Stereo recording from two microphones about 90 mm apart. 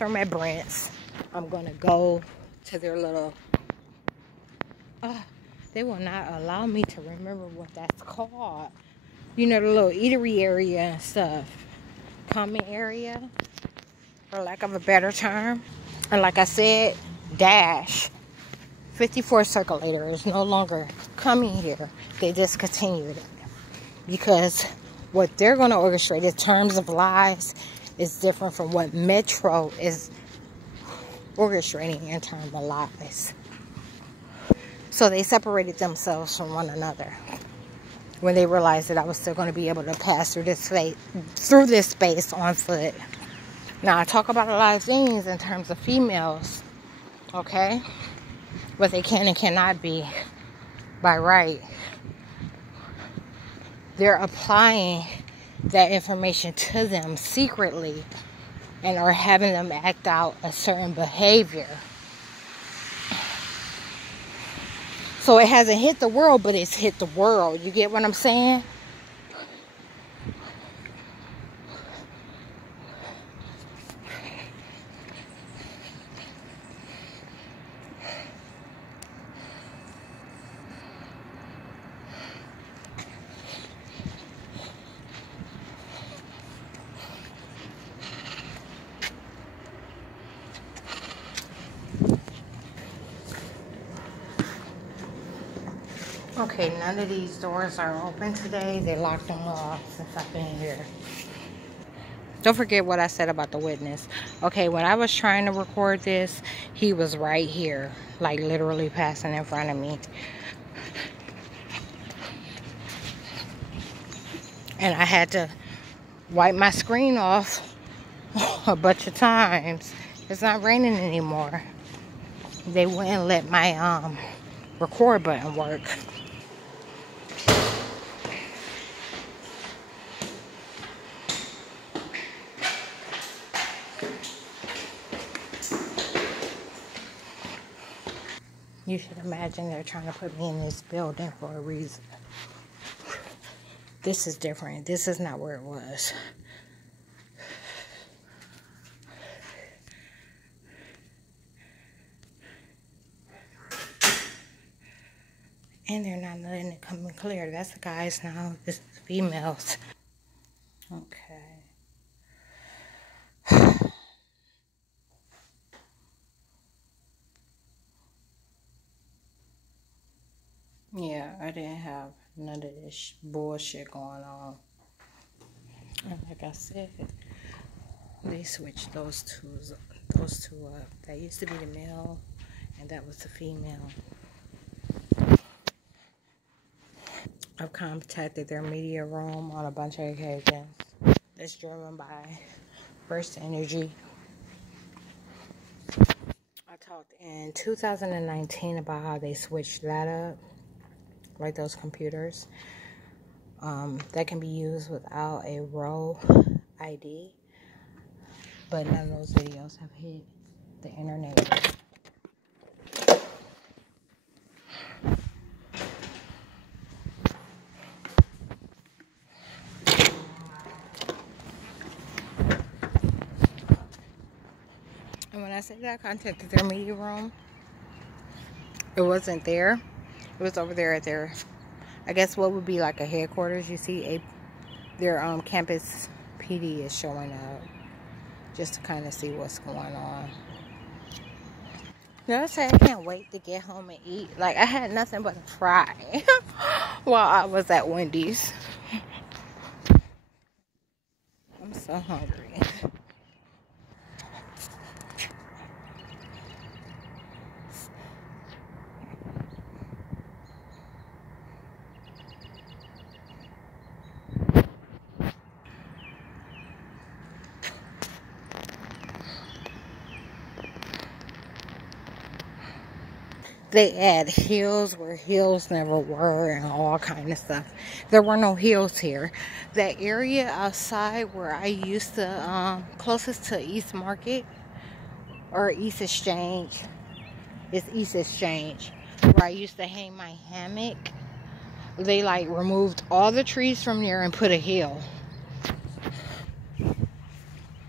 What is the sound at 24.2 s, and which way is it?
Speech, 45° left (ahead or behind).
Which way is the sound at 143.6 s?
90° left.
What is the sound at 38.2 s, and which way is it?
Speech, 10° left (ahead or behind).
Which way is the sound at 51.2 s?
25° left (ahead or behind).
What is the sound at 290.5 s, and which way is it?
Speech, 15° left (ahead or behind).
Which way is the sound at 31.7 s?
20° left (ahead or behind).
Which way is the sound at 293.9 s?
50° left (ahead or behind).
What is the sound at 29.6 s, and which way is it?
A woman's voice, 5° left (ahead or behind).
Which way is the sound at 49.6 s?
50° left (ahead or behind).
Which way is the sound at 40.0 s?
40° left (ahead or behind).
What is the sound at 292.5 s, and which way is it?
Speech, 35° left (ahead or behind).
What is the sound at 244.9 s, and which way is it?
A woman's voice, 35° right (ahead or behind).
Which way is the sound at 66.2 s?
65° left (ahead or behind).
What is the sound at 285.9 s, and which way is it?
Speech, 5° left (ahead or behind).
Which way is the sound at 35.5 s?
35° left (ahead or behind).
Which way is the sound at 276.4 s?
40° left (ahead or behind).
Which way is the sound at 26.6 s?
45° left (ahead or behind).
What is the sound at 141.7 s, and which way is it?
Speech, 35° left (ahead or behind).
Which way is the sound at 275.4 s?
85° left.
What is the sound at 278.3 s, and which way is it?
Speech, 20° left (ahead or behind).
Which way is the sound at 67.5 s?
40° left (ahead or behind).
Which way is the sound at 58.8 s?
90° left.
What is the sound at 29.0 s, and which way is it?
Speech, 30° left (ahead or behind).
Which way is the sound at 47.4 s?
50° left (ahead or behind).